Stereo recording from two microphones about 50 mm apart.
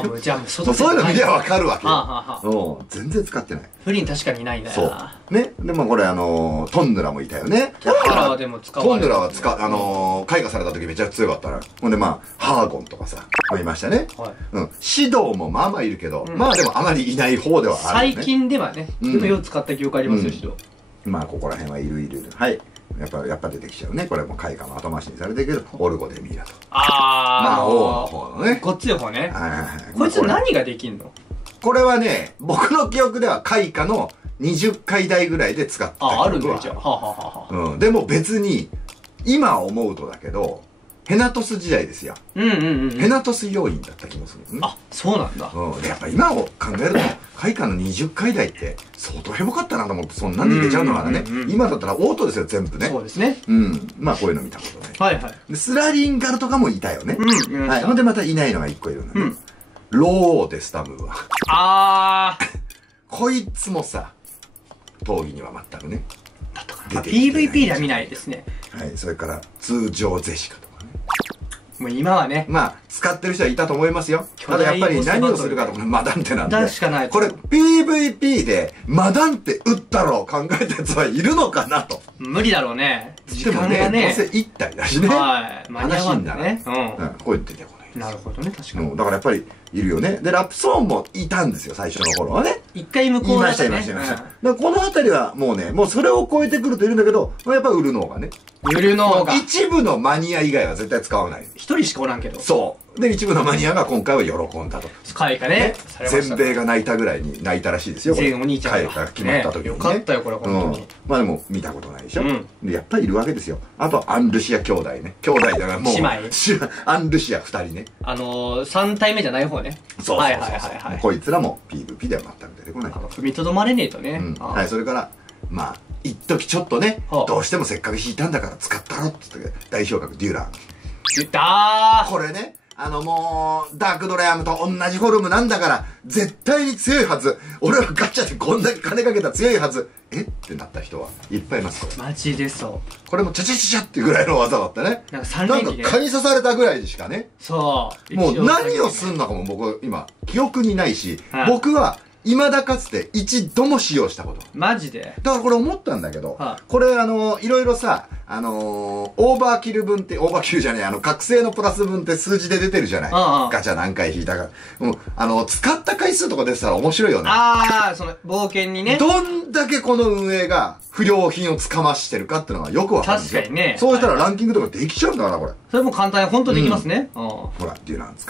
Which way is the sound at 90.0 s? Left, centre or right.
Centre.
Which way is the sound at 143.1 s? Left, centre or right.
Centre.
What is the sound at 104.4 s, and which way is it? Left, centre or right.
Speech, centre.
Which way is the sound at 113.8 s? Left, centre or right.
Centre.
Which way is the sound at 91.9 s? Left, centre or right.
Centre.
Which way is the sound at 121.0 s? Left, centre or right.
Centre.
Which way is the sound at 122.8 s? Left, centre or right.
Centre.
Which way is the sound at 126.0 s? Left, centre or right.
Centre.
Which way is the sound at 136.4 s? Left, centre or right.
Centre.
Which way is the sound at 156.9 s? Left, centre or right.
Centre.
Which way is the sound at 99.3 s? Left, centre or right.
Centre.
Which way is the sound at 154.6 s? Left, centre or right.
Centre.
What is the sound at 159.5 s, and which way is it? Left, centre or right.
Speech, centre.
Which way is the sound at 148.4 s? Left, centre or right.
Centre.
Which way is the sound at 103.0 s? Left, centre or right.
Centre.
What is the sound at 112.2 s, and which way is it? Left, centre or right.
Speech, centre.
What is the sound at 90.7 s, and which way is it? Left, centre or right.
Speech, centre.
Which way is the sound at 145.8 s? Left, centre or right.
Centre.